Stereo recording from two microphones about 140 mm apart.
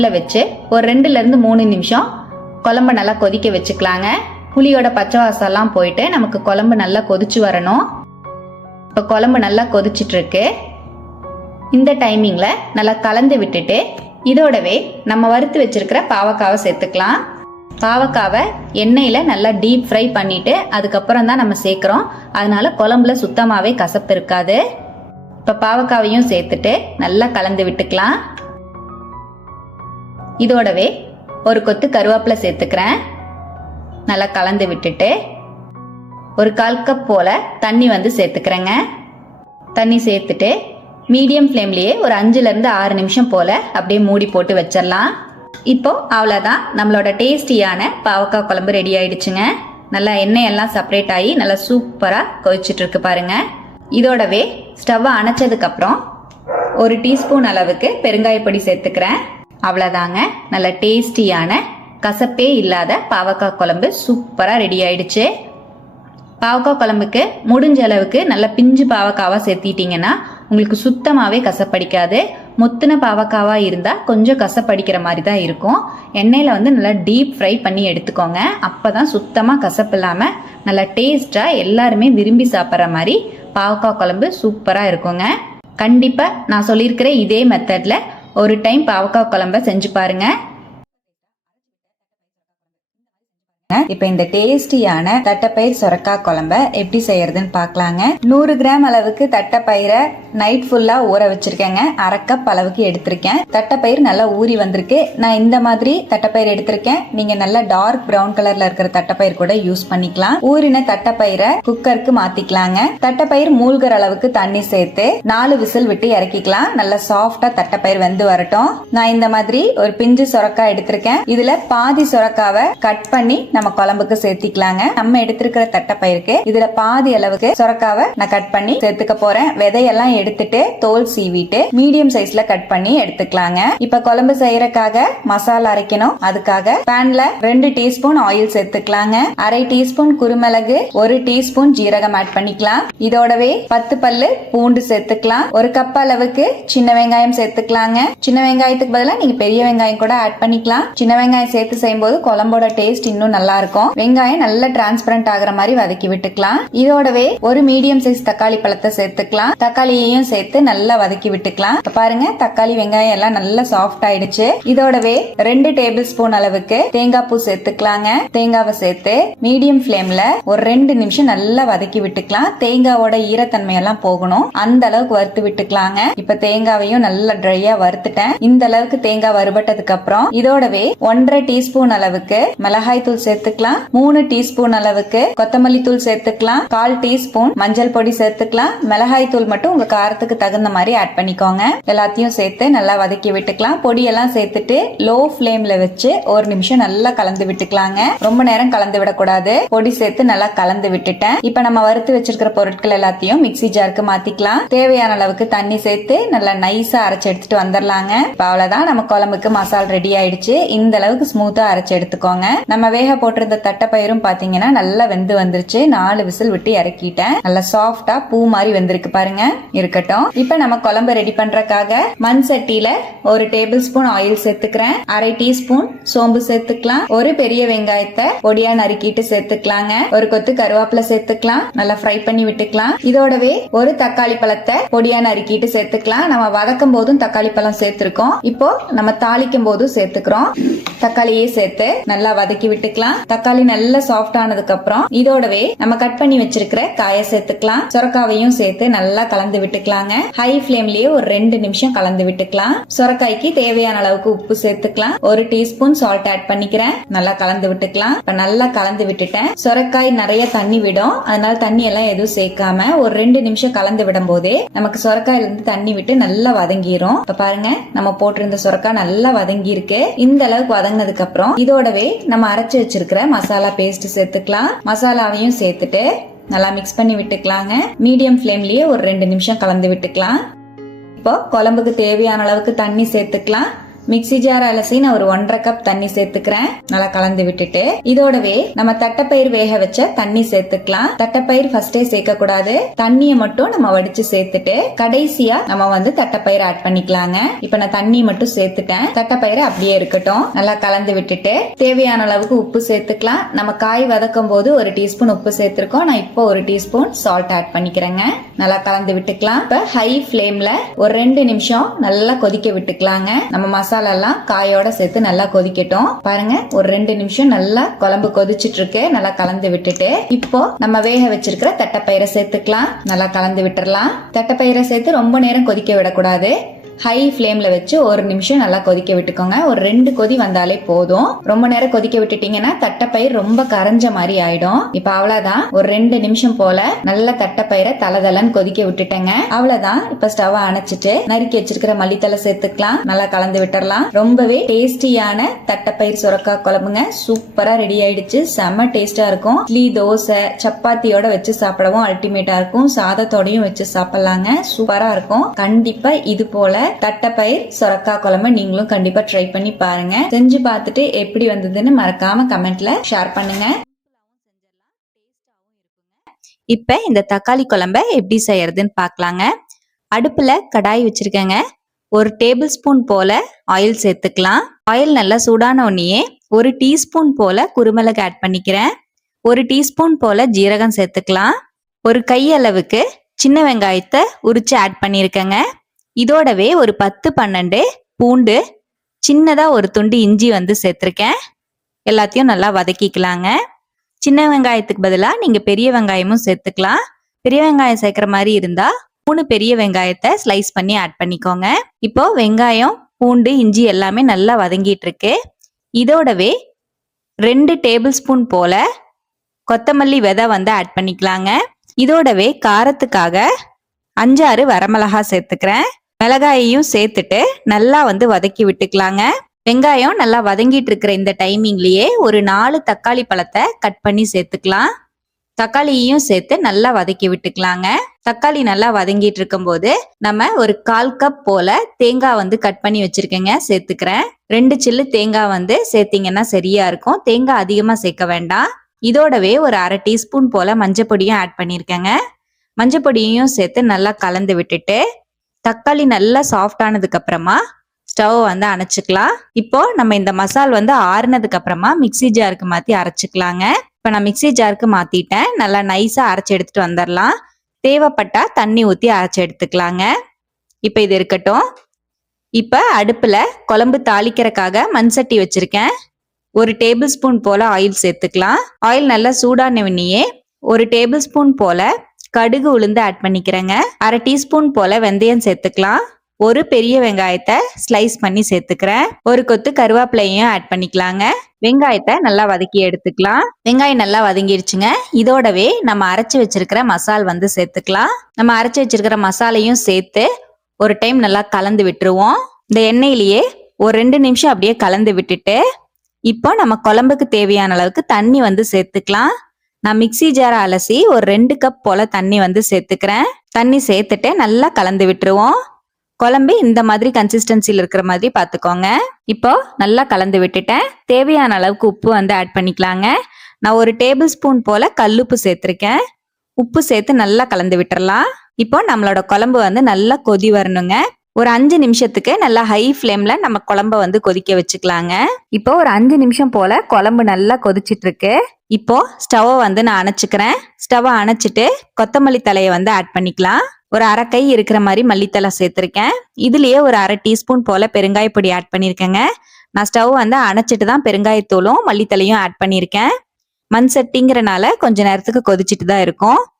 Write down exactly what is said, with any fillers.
வச்சு ஒரு ரெண்டுல இருந்து மூணு நிமிஷம் குழம்பு நல்லா கொதிக்க வச்சுக்கலாங்க. புளியோட பச்சை வாசம்லாம் போயிட்டு நமக்கு குழம்பு நல்லா கொதிச்சு வரணும். இப்போ குழம்பு நல்லா கொதிச்சுட்டு இருக்கு. இந்த டைமிங்ல நல்லா கலந்து விட்டுட்டு இதோடவே நம்ம வறுத்து வச்சிருக்கிற பாவக்காவை சேர்த்துக்கலாம். பாவக்காவை எண்ணெயில நல்லா டீப் ஃப்ரை பண்ணிட்டு அதுக்கப்புறம் தான் நம்ம சேர்க்கிறோம். அதனால குழம்புல சுத்தமாவே கசப்பு இருக்காது. இப்ப பாவக்காவையும் சேர்த்துட்டு நல்லா கலந்து விட்டுக்கலாம். இதோடவே ஒரு கொத்து கருவேப்பிலை சேர்த்துக்கிறேன். நல்லா கலந்து விட்டுட்டு ஒரு கால் கப் போல தண்ணி வந்து சேர்த்துக்கிறேங்க. தண்ணி சேர்த்துட்டு மீடியம் ஃப்ளேம்லயே ஒரு அஞ்சுல இருந்து ஆறு நிமிஷம் போல அப்படியே மூடி போட்டு வச்சிடலாம். இப்போ அவ்வளவுதான், நம்மளோட டேஸ்டியான பாவக்காய் குழம்பு ரெடி ஆயிடுச்சுங்க. நல்லா எண்ணெய் எல்லாம் செப்பரேட் ஆகி நல்லா சூப்பரா கொதிச்சுட்டு இருக்கு பாருங்க. இதோடவே ஸ்டவ்வை அணைச்சதுக்கு அப்புறம் ஒரு டீஸ்பூன் அளவுக்கு பெருங்காயப்பொடி சேர்த்துக்கிறேன். அவ்வளவுதாங்க, நல்ல டேஸ்டியான கசப்பே இல்லாத பாவக்காய் குழம்பு சூப்பரா ரெடி ஆயிடுச்சு. பாவக்காய் குழம்புக்கு முடிஞ்ச அளவுக்கு நல்ல பிஞ்சு பாவக்காவா சேர்த்திட்டீங்கன்னா உங்களுக்கு சுத்தமாவே கசப்படிக்காது. முத்துன பாவக்காவா இருந்தா கொஞ்சம் கசப்படிக்கிற மாதிரி தான் இருக்கும். எண்ணெயில வந்து நல்லா டீப் ஃப்ரை பண்ணி எடுத்துக்கோங்க. அப்பதான் சுத்தமா கசப்பு இல்லாம நல்லா டேஸ்டா எல்லாருமே விரும்பி சாப்பிட்ற மாதிரி பாவக்காய் குழம்பு சூப்பரா இருக்குங்க. கண்டிப்பா நான் சொல்லியிருக்கிற இதே மெத்தட்ல ஒரு டைம் பாவக்காய் குழம்ப செஞ்சு பாருங்க. இப்ப இந்த டேஸ்டியான தட்டைப்பயிர் சொரக்காய் குழம்ப எப்படி செய்யறதுன்னு பாக்கலாங்க. நூறு கிராம் அளவுக்கு தட்டைப்பயிரை நைட் ஃபுல்லா ஊற வச்சிருக்கேங்க. அரை கப் அளவுக்கு எடுத்திருக்கேன். தட்டைப்பயிர் நல்லா ஊறி வந்திருக்கு. நான் இந்த மாதிரி தட்டைப்பயிர் எடுத்திருக்கேன். நீங்க நல்லா டார்க் பிரவுன் கலர்ல இருக்கிற தட்டைப்பயிர் கூட யூஸ் பண்ணிக்கலாம். ஊறின தட்டைப்பயிரை குக்கருக்கு மாத்திக்கலாங்க. தட்டைப்பயிர் மூழ்கிற அளவுக்கு தண்ணி சேர்த்து நாலு விசில் விட்டு இறக்கிக்கலாம். நல்லா சாஃப்டா தட்டைப்பயிர் வெந்து வரட்டும். நான் இந்த மாதிரி ஒரு பிஞ்சு சொரக்காய் எடுத்திருக்கேன். இதுல பாதி சொரக்காவை கட் பண்ணி நம்ம குழம்புக்கு சேர்த்திக்கலாங்க. நம்ம எடுத்திருக்கிற தட்டைப்பயிருக்கு இதுல பாதி அளவுக்கு சொரக்காவை நான் கட் பண்ணி சேர்த்துக்க போறேன். விதையெல்லாம் எடுத்துட்டு தோல் சீவிட்டு மீடியம் சைஸ்ல கட் பண்ணி எடுத்துக்கலாங்க. இப்ப குழம்பு செய்யறதுக்காக மசாலா அரைக்கணும். அதுக்காக பேன்ல ரெண்டு டீஸ்பூன் ஆயில் சேர்த்துக்கலாங்க. அரை டீஸ்பூன் குருமிளகு, ஒரு டீஸ்பூன் ஜீரகம் ஆட் பண்ணிக்கலாம். இதோடவே பத்து பல்லு பூண்டு சேர்த்துக்கலாம். ஒரு கப் அளவுக்கு சின்ன வெங்காயம் சேர்த்துக்கலாங்க. சின்ன வெங்காயத்துக்கு பதிலா நீங்க பெரிய வெங்காயம் கூட ஆட் பண்ணிக்கலாம். சின்ன வெங்காயம் சேர்த்து செய்யும் போது குழம்போட டேஸ்ட் இன்னும் நல்லா இருக்கும். வெங்காயம் நல்லா டிரான்ஸ்பரண்ட் ஆகிற மாதிரி வதக்கி விட்டுக்கலாம். இதோடவே ஒரு மீடியம் சைஸ் தக்காளி பழத்தை சேர்த்துக்கலாம். தக்காளியையும் சேர்த்து நல்லா வதக்கி விட்டுக்கலாம். பாருங்க, தக்காளி வெங்காயம் எல்லாம் நல்லா சாஃப்ட் ஆயிடுச்சு. இதோடவே ரெண்டு டேபிள் ஸ்பூன் அளவுக்கு தேங்காய் பூ சேர்த்துக்கலாங்க. தேங்காவை சேர்த்து மீடியம் ஃபிளேம்ல ஒரு ரெண்டு நிமிஷம் நல்லா வதக்கி விட்டுக்கலாம். தேங்காவோட ஈரத்தன்மையெல்லாம் போகணும். அந்த அளவுக்கு வறுத்து விட்டுக்கலாங்க. இப்ப தேங்காவையும் நல்லா ட்ரையா வறுத்துட்டேன். இந்த அளவுக்கு தேங்காய் வறுபட்டதுக்கு அப்புறம் இதோடவே ஒன்றரை டீஸ்பூன் அளவுக்கு மிளகாய் தூள் சேர்த்துக்கலாம். மூணு டீஸ்பூன் அளவுக்கு கொத்தமல்லி தூள் சேர்த்துக்கலாம். கால் டீஸ்பூன் மஞ்சள் பொடி சேர்த்துக்கலாம். மிளகாய் தூள் மட்டும் உங்க காரத்துக்கு தகுந்த மாதிரி ஆட் பண்ணிக்கோங்க. எல்லாத்தையும் சேர்த்து நல்லா வதக்கி விட்டுக்கலாம். பொடியெல்லாம் சேர்த்துட்டு லோ ஃபிளேம்ல வச்சு ஒரு நிமிஷம் நல்லா கலந்து விட்டுக்கலாங்க. ரொம்ப நேரம் கலந்து விடக்கூடாது. பொடி சேர்த்து நல்லா கலந்து விட்டுட்டேன். இப்ப நம்ம வறுத்து வச்சிருக்கிற பொருட்கள் எல்லாத்தையும் மிக்ஸி ஜாருக்கு மாத்திக்கலாம். தேவையான அளவுக்கு தண்ணி சேர்த்து நல்லா நைஸா அரைச்சு எடுத்துட்டு வந்துடலாங்க. இப்ப அவ்வளவுதான், நம்ம குழம்புக்கு மசாலா ரெடி ஆயிடுச்சு. இந்த அளவுக்கு ஸ்மூத்தா அரைச்சு எடுத்துக்கோங்க. நம்ம வேக போட்டிருந்த தட்டைப்பயிரும் பாத்தீங்கன்னா நல்லா வெந்து வந்துருச்சு. நாலு விசில் விட்டு இறக்கிட்டேன். நல்லா சாஃப்டா பூ மாதிரி வெந்திருக்கு பாருங்க. இருக்கட்டும். இப்ப நம்ம குழம்பு ரெடி பண்றதுக்காக மண் சட்டியில ஒரு டேபிள் ஸ்பூன் ஆயில் சேர்த்துக்கிறேன். அரை டீஸ்பூன் சோம்பு சேர்த்துக்கலாம். ஒரு பெரிய வெங்காயத்தை பொடியா நறுக்கிட்டு சேர்த்துக்கலாங்க. ஒரு கொத்து கருவேப்பிலை சேர்த்துக்கலாம். நல்லா ஃப்ரை பண்ணி விட்டுக்கலாம். இதோடவே ஒரு தக்காளி பழத்தை பொடியா நறுக்கிட்டு சேர்த்துக்கலாம். நம்ம வதக்கும் போதும் தக்காளி பழம் சேர்த்திருக்கோம். இப்போ நம்ம தாளிக்கும் போதும் சேர்த்துக்கிறோம். தக்காளியே சேர்த்து நல்லா வதக்கி விட்டுக்கலாம். தக்காளி நல்லா சாஃப்ட் ஆனதுக்கு அப்புறம் இதோடவே நம்ம கட் பண்ணி வச்சிருக்கிற காயை சேர்த்துக்கலாம். சொரக்காவையும் சேர்த்து நல்லா கலந்து விட்டுக்கலாங்க. ஹை ஃபிளேம்லயே ஒரு ரெண்டு நிமிஷம் கலந்து விட்டுக்கலாம். சொரக்காய்க்கு தேவையான அளவுக்கு உப்பு சேர்த்துக்கலாம். ஒரு டீஸ்பூன் சால்ட் ஆட் பண்ணிக்கிறேன். நல்லா கலந்து விட்டுக்கலாம். இப்ப நல்லா கலந்து விட்டுட்டேன். சொரக்காய் நிறைய தண்ணி விடும். அதனால தண்ணி எல்லாம் எதுவும் சேர்க்காம ஒரு ரெண்டு நிமிஷம் கலந்து விடும் போதே நமக்கு சொரக்காயில இருந்து தண்ணி விட்டு நல்லா வதங்கிரும். இப்ப பாருங்க, நம்ம போட்டிருந்த சொரக்காய் நல்லா வதங்கி இருக்கு. இந்த அளவுக்கு வதங்கினதுக்கு அப்புறம் இதோடவே நம்ம அரைச்சு வச்சிருக்கிற மசாலா பேஸ்ட் சேர்த்துக்கலாம். மசாலாவையும் சேர்த்துட்டு நல்லா மிக்ஸ் பண்ணி விட்டுக்கலாங்க. மீடியம் ஃபிளேம்லயே ஒரு ரெண்டு நிமிஷம் கலந்து விட்டுக்கலாம். இப்போ குழம்புக்கு தேவையான அளவுக்கு தண்ணி சேர்த்துக்கலாம். மிக்சி ஜார் அலசி நான் ஒரு ஒன்றரை கப் தண்ணி சேர்த்துக்கிறேன். நல்லா கலந்து விட்டுட்டு இதோடவே நம்ம தட்டைப்பயிர் வேக வச்ச தண்ணி சேர்த்துக்கலாம். தட்டைப்பயிர் ஃபர்ஸ்டே சேர்க்க கூடாது, தண்ணியை மட்டும் நம்ம வடிச்சு சேர்த்துட்டு கடைசியா நம்ம வந்து தட்டைப்பயிர் ஆட் பண்ணிக்கலாங்க. இப்ப நான் தண்ணி மட்டும் சேர்த்துட்டேன், தட்டைப்பயிரை அப்படியே இருக்கட்டும். நல்லா கலந்து விட்டுட்டு தேவையான அளவுக்கு உப்பு சேர்த்துக்கலாம். நம்ம காய் வதக்கும் போது ஒரு டீஸ்பூன் உப்பு சேர்த்திருக்கோம், நான் இப்போ ஒரு டீஸ்பூன் சால்ட் ஆட் பண்ணிக்கிறேங்க. நல்லா கலந்து விட்டுக்கலாம். இப்ப ஹை ஃபிளேம்ல ஒரு ரெண்டு நிமிஷம் நல்லா கொதிக்க விட்டுக்கலாங்க. நம்ம மசாலா எல்லாம் காயோட சேர்த்து நல்லா கொதிக்கட்டும். பாருங்க, ஒரு ரெண்டு நிமிஷம் நல்லா குழம்பு கொதிச்சிட்டு இருக்கு. நல்லா கலந்து விட்டுட்டு இப்போ நம்ம வேக வச்சிருக்கிற தட்டைப்பயிரை சேர்த்துக்கலாம். நல்லா கலந்து விட்டுறலாம். தட்டைப்பயிரை சேர்த்து ரொம்ப நேரம் கொதிக்க விடக்கூடாது. ஹை ஃபிளேம்ல வச்சு ஒரு நிமிஷம் நல்லா கொதிக்க விட்டுக்கோங்க. ஒரு ரெண்டு கொதி வந்தாலே போதும். ரொம்ப நேரம் கொதிக்க விட்டுட்டீங்கன்னா தட்டைப்பயிர் ரொம்ப கரைஞ்ச மாதிரி ஆயிடும். இப்ப அவ்வளவுதான், ஒரு ரெண்டு நிமிஷம் போல நல்ல தட்டைப்பயிரை தலதலன்னு கொதிக்க விட்டுட்டேங்க. அவ்வளவுதான். இப்ப ஸ்டவ் அணைச்சிட்டு நறுக்கி வச்சிருக்கிற மல்லித்தலை சேர்த்துக்கலாம். நல்லா கலந்து விட்டுறலாம். ரொம்பவே டேஸ்டியான தட்டைப்பயிர் சுரக்காய் குழம்புங்க சூப்பரா ரெடி ஆயிடுச்சு. செம்ம டேஸ்டா இருக்கும். இட்லி, தோசை, சப்பாத்தியோட வச்சு சாப்பிடவும் அல்டிமேட்டா இருக்கும். சாதத்தோடையும் வச்சு சாப்பிடலாங்க. சூப்பரா இருக்கும். கண்டிப்பா இது போல தட்டைப்பயிர் சொரக்காய் குழம்பு நீங்களும் கண்டிப்பா ட்ரை பண்ணி பாருங்க. செஞ்சு பார்த்துட்டு எப்படி வந்ததுன்னு மறக்காம கமெண்ட்ல ஷேர் பண்ணுங்க. இப்ப இந்த தக்காளி குழம்ப எப்படி செய்யறதுன்னு பாக்கலாங்க. அடுப்புல கடாய் வச்சிருக்கேங்க. ஒரு டேபிள் ஸ்பூன் போல ஆயில் சேர்த்துக்கலாம். ஆயில் நல்லா சூடான உடனே ஒரு டீஸ்பூன் போல குருமிளகு ஆட் பண்ணிக்கிறேன். ஒரு டீஸ்பூன் போல ஜீரகம் சேர்த்துக்கலாம். ஒரு கையளவுக்கு சின்ன வெங்காயத்தை உரிச்சு ஆட் பண்ணிருக்கேங்க. இதோடவே ஒரு பத்து பன்னெண்டு பூண்டு, சின்னதா ஒரு துண்டு இஞ்சி வந்து சேர்த்திருக்கேன். எல்லாத்தையும் நல்லா வதக்கிக்கலாங்க. சின்ன வெங்காயத்துக்கு பதிலா நீங்க பெரிய வெங்காயமும் சேர்த்துக்கலாம். பெரிய வெங்காயம் சேர்க்கிற மாதிரி இருந்தா மூணு பெரிய வெங்காயத்தை ஸ்லைஸ் பண்ணி ஆட் பண்ணிக்கோங்க. இப்போ வெங்காயம், பூண்டு, இஞ்சி எல்லாமே நல்லா வதங்கிட்டு இருக்கு. இதோடவே ரெண்டு டேபிள் ஸ்பூன் போல கொத்தமல்லி விதை வந்து ஆட் பண்ணிக்கலாங்க. இதோடவே காரத்துக்காக அஞ்சாறு வரமிளகா சேர்த்துக்கிறேன். மிளகாயையும் சேர்த்துட்டு நல்லா வந்து வதக்கி விட்டுக்கலாங்க. வெங்காயம் நல்லா வதங்கிட்டு இருக்கிற இந்த டைமிங்லயே ஒரு நாலு தக்காளி பழத்தை கட் பண்ணி சேர்த்துக்கலாம். தக்காளியையும் சேர்த்து நல்லா வதக்கி விட்டுக்கலாங்க. தக்காளி நல்லா வதங்கிட்டு இருக்கும் போது நம்ம ஒரு கால் கப் போல தேங்காய் வந்து கட் பண்ணி வச்சிருக்கேங்க சேர்த்துக்கிறேன். ரெண்டு சில்லு தேங்காய் வந்து சேர்த்தீங்கன்னா சரியா இருக்கும். தேங்காய் அதிகமா சேர்க்க வேண்டாம். இதோடவே ஒரு அரை டீஸ்பூன் போல மஞ்சள் பொடியும் ஆட் பண்ணிருக்கேங்க. மஞ்சள் பொடியையும் சேர்த்து நல்லா கலந்து விட்டுட்டு தக்காளி நல்லா சாஃப்ட் ஆனதுக்கு அப்புறமா ஸ்டவ் வந்து அணைச்சிக்கலாம். இப்போ நம்ம இந்த மசால் வந்து ஆறுனதுக்கு அப்புறமா மிக்சி ஜாருக்கு மாத்தி அரைச்சிக்கலாங்க. இப்ப நான் மிக்சி ஜாருக்கு மாத்திட்டேன். நல்லா நைஸா அரைச்சி எடுத்துட்டு வந்துடலாம். தேவைப்பட்டா தண்ணி ஊத்தி அரைச்சி எடுத்துக்கலாங்க. இப்ப இது இருக்கட்டும். இப்ப அடுப்புல குழம்பு தாளிக்கிறதுக்காக மண் சட்டி வச்சிருக்கேன். ஒரு டேபிள் ஸ்பூன் போல ஆயில் சேர்த்துக்கலாம். ஆயில் நல்லா சூடானவனையே ஒரு டேபிள் ஸ்பூன் போல கடுகு உளுந்து ஆட் பண்ணிக்கிறேங்க. அரை டீஸ்பூன் போல வெந்தயம் சேர்த்துக்கலாம். ஒரு பெரிய வெங்காயத்தை ஸ்லைஸ் பண்ணி சேர்த்துக்கிறேன். ஒரு கொத்து கருவேப்பிலையும் ஆட் பண்ணிக்கலாங்க. வெங்காயத்தை நல்லா வதக்கி எடுத்துக்கலாம். வெங்காயம் நல்லா வதங்கிடுச்சுங்க. இதோடவே நம்ம அரைச்சு வச்சிருக்கிற மசால் வந்து சேர்த்துக்கலாம். நம்ம அரைச்சு வச்சிருக்கிற மசாலையும் சேர்த்து ஒரு டைம் நல்லா கலந்து விட்டுருவோம். இந்த எண்ணெயிலேயே ஒரு ரெண்டு நிமிஷம் அப்படியே கலந்து விட்டுட்டு இப்போ நம்ம குழம்புக்கு தேவையான அளவுக்கு தண்ணி வந்து சேர்த்துக்கலாம். நான் மிக்சி ஜார அலசி ஒரு ரெண்டு கப் போல தண்ணி வந்து சேர்த்துக்கிறேன். தண்ணி சேர்த்துட்டு நல்லா கலந்து விட்டுருவோம். குழம்பு இந்த மாதிரி கன்சிஸ்டன்சில இருக்கிற மாதிரி பாத்துக்கோங்க. இப்போ நல்லா கலந்து விட்டுட்டேன். தேவையான அளவுக்கு உப்பு வந்து ஆட் பண்ணிக்கலாங்க. நான் ஒரு டேபிள் ஸ்பூன் போல கல்லுப்பு சேர்த்திருக்கேன். உப்பு சேர்த்து நல்லா கலந்து விட்டுறலாம். இப்போ நம்மளோட குழம்பு வந்து நல்லா கொதி வரணுங்க. ஒரு அஞ்சு நிமிஷத்துக்கு நல்லா ஹை ஃபிளேம்ல நம்ம குழம்ப வந்து கொதிக்க வச்சுக்கலாங்க. இப்போ ஒரு அஞ்சு நிமிஷம் போல குழம்பு நல்லா கொதிச்சிட்டு இருக்கு. இப்போ ஸ்டவ் வந்து நான் அணைச்சுக்கிறேன். ஸ்டவ் அணைச்சிட்டு கொத்தமல்லி தலையை வந்து ஆட் பண்ணிக்கலாம். ஒரு அரை கை இருக்கிற மாதிரி மல்லித்தலை சேர்த்திருக்கேன். இதுலயே ஒரு அரை டீஸ்பூன் போல பெருங்காய பொடி ஆட் பண்ணிருக்கேங்க. நான் ஸ்டவ் வந்து அணைச்சிட்டு தான் பெருங்காயத்தூளும் மல்லித்தலையும் ஆட் பண்ணிருக்கேன். மண் சட்டிங்கிறனால கொஞ்ச நேரத்துக்கு கொதிச்சுட்டு தான் இருக்கும்.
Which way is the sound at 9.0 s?
10° right (ahead or behind).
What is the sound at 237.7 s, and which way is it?
A woman's voice, 30° left (ahead or behind).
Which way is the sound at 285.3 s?
30° left (ahead or behind).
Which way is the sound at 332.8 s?
30° left (ahead or behind).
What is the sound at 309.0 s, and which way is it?
A woman's voice, 30° left (ahead or behind).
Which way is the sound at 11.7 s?
10° right (ahead or behind).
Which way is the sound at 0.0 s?
10° right (ahead or behind).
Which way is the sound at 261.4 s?
30° left (ahead or behind).